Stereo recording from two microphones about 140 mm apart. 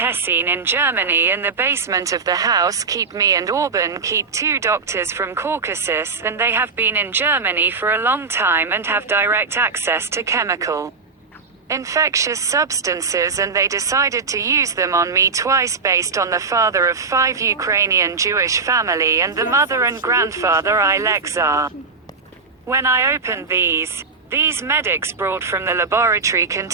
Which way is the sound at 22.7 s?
20° right (ahead or behind).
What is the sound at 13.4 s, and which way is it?
Speech, 25° right (ahead or behind).